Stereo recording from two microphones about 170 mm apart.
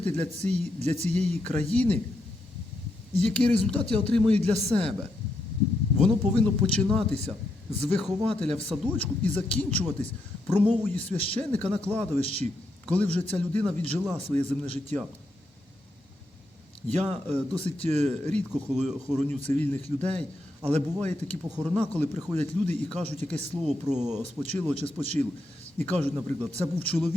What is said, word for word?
для цієї, для цієї країни, і який результат я отримую для себе. Воно повинно починатися з вихователя в садочку і закінчуватись промовою священника на кладовищі, коли вже ця людина віджила своє земне життя. Я досить рідко хороню цивільних людей, але бувають такі похорона, коли приходять люди і кажуть якесь слово про спочилого чи спочилу. І кажуть, наприклад, це був чоловік,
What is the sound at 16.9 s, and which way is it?
Speech, 40° right (ahead or behind).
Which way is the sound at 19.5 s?
40° right (ahead or behind).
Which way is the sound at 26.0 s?
40° right (ahead or behind).